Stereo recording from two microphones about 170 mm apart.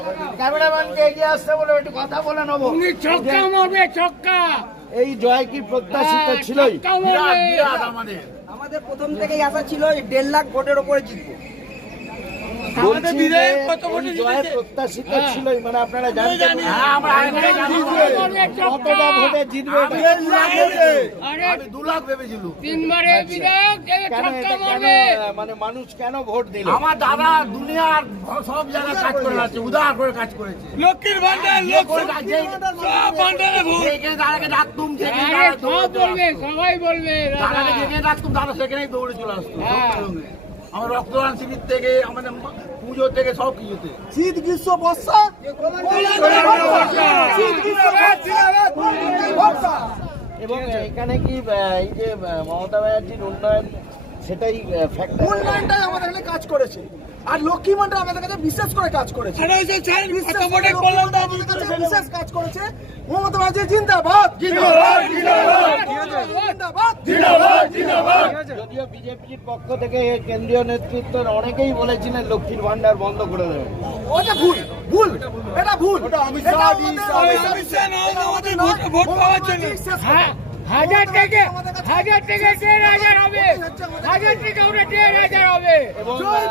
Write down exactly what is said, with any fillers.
ক্যামেরাম্যানকে এগিয়ে আসতে বলে একটু কথা বলে নেবো। ছক্কা মারবে, ছক্কা। এই জয় কি প্রত্যাশিত ছিল? আমাদের প্রথম থেকেই আশা ছিল দেড় লাখ ভোটের উপরে জিতবো। প্রত্যাশিত ছিল মানে আপনারা জানতেন কতটা ভোটে জিতবে? মানে মানুষ কেন ভোট দিল? আমার দাদা দুনিয়ার সব জায়গায় কাজ করে আছে, উদার করে কাজ করেছে। লক্ষ্মীর ভান্ডার ডাকতুম, সবাই বলবে দাদাকে যেখানে ডাকতুম দাদা সেখানেই দৌড়ে চলে আসতো। আমার রক্তদান শিবির থেকে, আমাদের পুজো থেকে, সব কিছুতে। শীত গ্রীষ্ম বর্ষা এবং এখানে কি এই যে মমতা ব্যানার্জির উন্নয়ন সেটাই ফ্যাক্টর, উন্নয়নটাই আমাদের এখানে কাজ করেছে। আর লক্ষ্মী ভান্ডার আমাদের কাছে বিশেষ করে কাজ করেছে, বিশেষ কাজ করেছে। মমতা ব্যানার্জি জিন্দাবাদ, যদিও বিজেপির পক্ষ থেকে কেন্দ্রীয় নেতৃত্বের অনেকেই বলেছিলেন লক্ষ্মীর ভান্ডার বন্ধ করে দেবে। ওটা ভুল, ভুল, এটা ভুল। হাজার থেকে হাজার থেকে দেড় হাজার হবে, হাজার থেকে ওটা দেড় হাজার হবে।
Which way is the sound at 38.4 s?
5° left (ahead or behind).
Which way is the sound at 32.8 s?
65° left (ahead or behind).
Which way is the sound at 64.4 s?
25° left (ahead or behind).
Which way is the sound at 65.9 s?
5° right (ahead or behind).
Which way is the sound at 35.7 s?
65° left (ahead or behind).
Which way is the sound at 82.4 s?
90° left.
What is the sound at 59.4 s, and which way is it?
A man's voice, 60° left (ahead or behind).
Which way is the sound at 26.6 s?
5° left (ahead or behind).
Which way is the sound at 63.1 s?
15° left (ahead or behind).